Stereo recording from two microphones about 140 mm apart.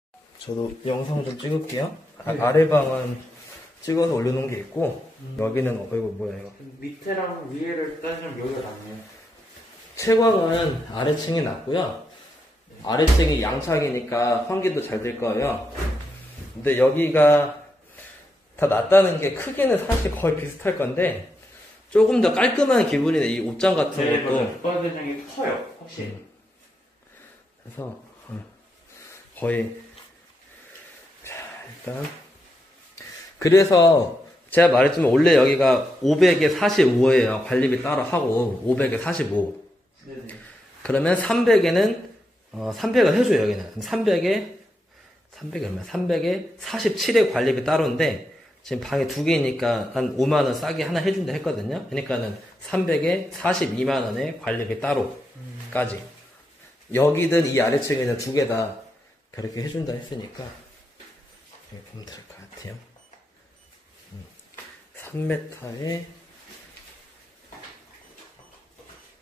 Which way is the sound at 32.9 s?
20° left (ahead or behind).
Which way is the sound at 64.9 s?
15° left (ahead or behind).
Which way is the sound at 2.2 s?
15° left (ahead or behind).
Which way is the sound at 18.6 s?
15° left (ahead or behind).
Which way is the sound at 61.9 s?
30° left (ahead or behind).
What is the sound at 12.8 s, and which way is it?
Speech, 30° left (ahead or behind).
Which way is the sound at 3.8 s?
25° left (ahead or behind).